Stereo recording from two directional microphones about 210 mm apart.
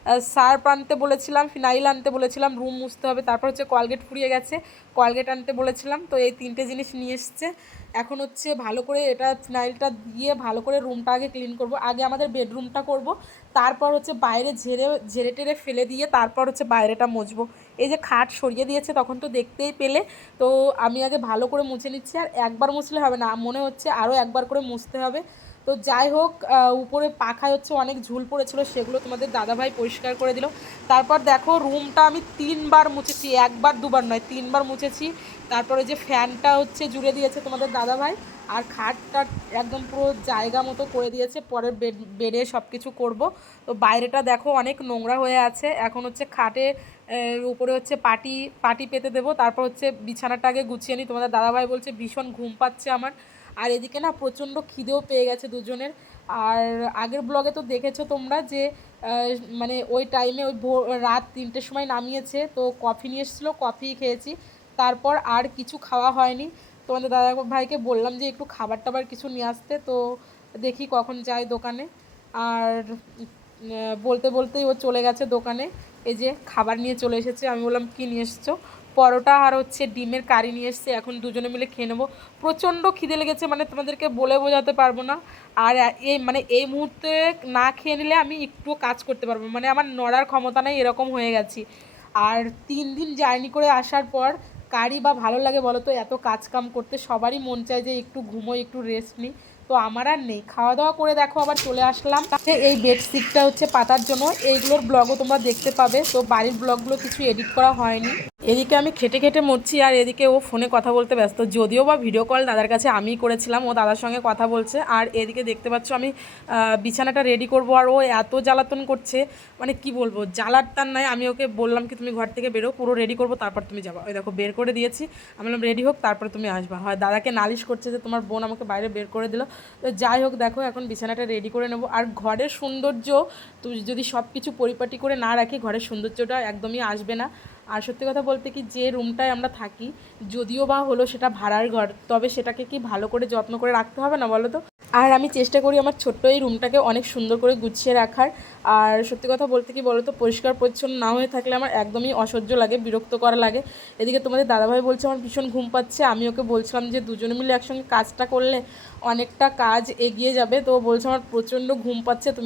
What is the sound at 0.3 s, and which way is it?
A woman's voice, centre (ahead or behind).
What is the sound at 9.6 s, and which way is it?
A woman's voice, 5° left (ahead or behind).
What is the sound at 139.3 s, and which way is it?
Speech, 5° left (ahead or behind).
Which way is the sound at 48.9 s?
5° left (ahead or behind).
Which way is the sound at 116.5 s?
Centre (ahead or behind).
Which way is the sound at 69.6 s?
5° left (ahead or behind).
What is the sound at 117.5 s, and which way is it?
A woman's voice, 5° left (ahead or behind).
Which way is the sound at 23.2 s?
5° left (ahead or behind).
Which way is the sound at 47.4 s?
5° left (ahead or behind).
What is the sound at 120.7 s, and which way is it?
A woman's voice, centre (ahead or behind).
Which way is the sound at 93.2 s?
5° left (ahead or behind).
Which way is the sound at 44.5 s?
Centre (ahead or behind).